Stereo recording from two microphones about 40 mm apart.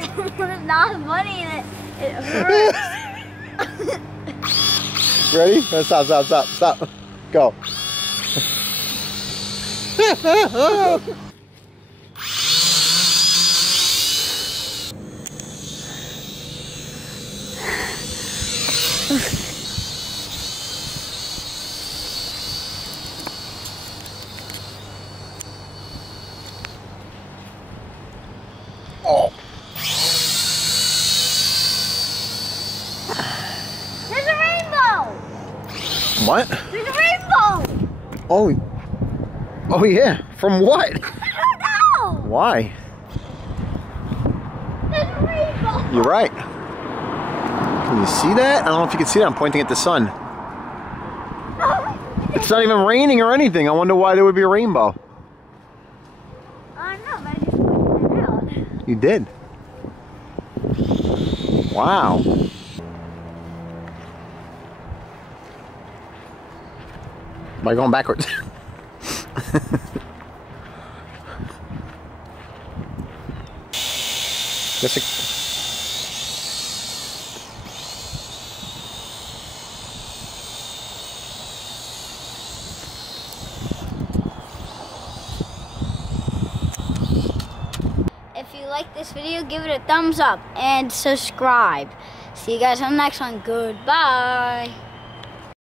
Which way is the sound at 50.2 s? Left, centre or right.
Centre.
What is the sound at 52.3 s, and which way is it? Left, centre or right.
Speech, left.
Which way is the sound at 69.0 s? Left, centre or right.
Centre.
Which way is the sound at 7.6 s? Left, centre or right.
Left.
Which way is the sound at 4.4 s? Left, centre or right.
Left.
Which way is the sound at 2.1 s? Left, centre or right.
Centre.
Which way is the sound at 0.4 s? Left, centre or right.
Right.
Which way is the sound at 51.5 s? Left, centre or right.
Left.